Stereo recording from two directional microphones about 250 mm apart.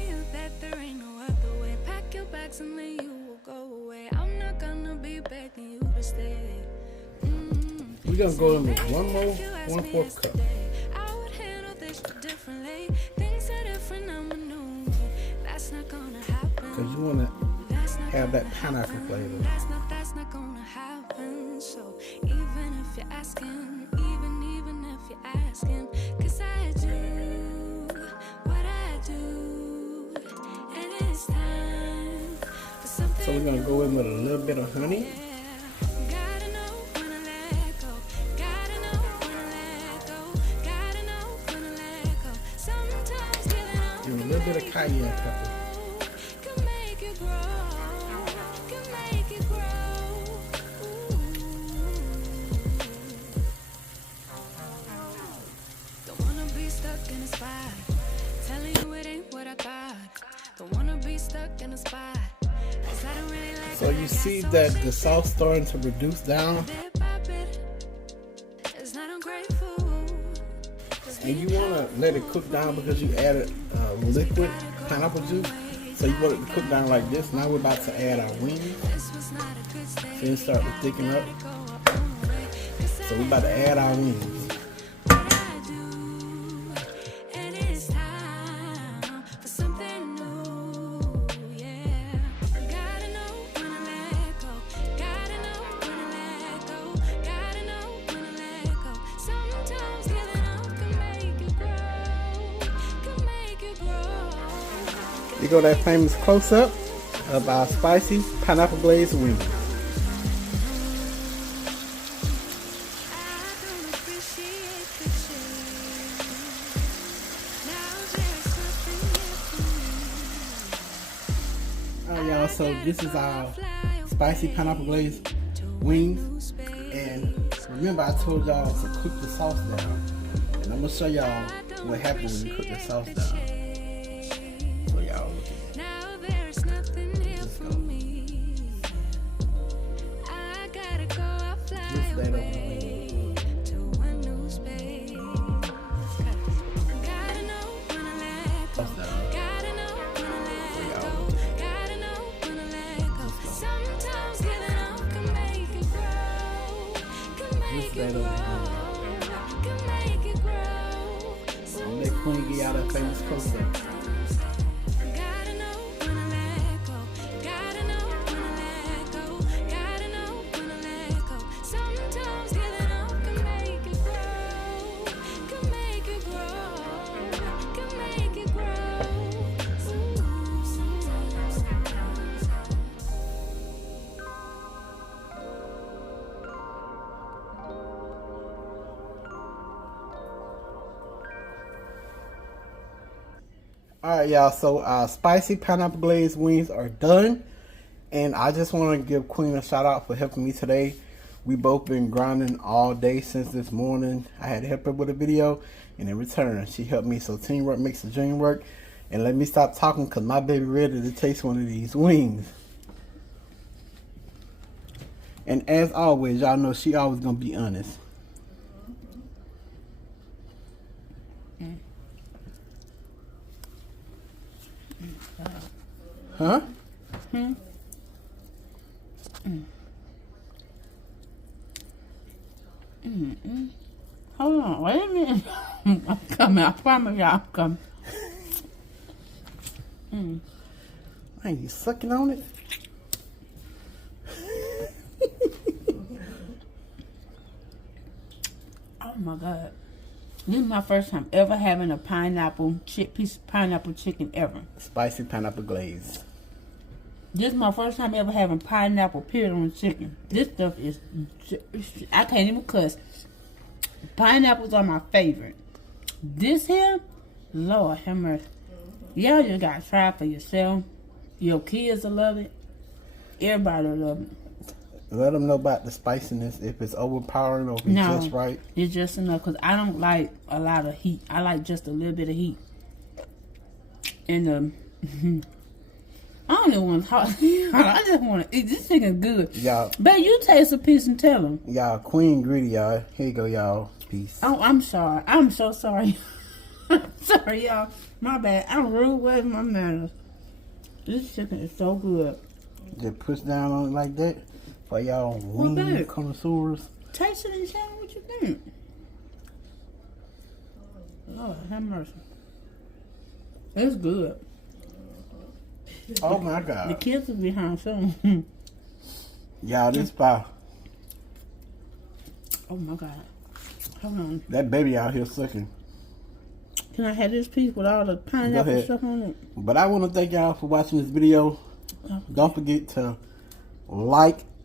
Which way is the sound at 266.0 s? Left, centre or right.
Left.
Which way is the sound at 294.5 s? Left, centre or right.
Left.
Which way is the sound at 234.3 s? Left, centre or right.
Left.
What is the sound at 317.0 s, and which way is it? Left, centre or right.
Speech, left.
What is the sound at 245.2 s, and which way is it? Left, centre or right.
Laughter, centre.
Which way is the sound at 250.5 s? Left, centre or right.
Left.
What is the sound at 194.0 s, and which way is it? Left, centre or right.
Speech, centre.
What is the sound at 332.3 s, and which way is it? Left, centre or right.
Speech, centre.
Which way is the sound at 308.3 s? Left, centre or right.
Left.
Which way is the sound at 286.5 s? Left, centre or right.
Left.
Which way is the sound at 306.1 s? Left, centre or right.
Centre.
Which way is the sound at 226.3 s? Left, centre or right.
Centre.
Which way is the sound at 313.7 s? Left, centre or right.
Left.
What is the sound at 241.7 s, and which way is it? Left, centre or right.
A woman's voice, centre.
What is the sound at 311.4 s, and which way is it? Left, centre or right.
Speech, left.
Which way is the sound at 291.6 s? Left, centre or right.
Centre.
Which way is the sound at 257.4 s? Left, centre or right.
Left.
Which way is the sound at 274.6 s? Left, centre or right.
Centre.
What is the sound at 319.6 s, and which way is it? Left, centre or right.
Speech, centre.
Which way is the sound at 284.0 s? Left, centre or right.
Left.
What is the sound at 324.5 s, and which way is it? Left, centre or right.
Speech, centre.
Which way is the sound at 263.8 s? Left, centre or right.
Left.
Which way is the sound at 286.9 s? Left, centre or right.
Left.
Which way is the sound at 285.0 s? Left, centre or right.
Left.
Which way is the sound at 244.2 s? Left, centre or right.
Centre.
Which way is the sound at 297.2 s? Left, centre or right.
Left.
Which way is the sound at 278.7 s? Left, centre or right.
Left.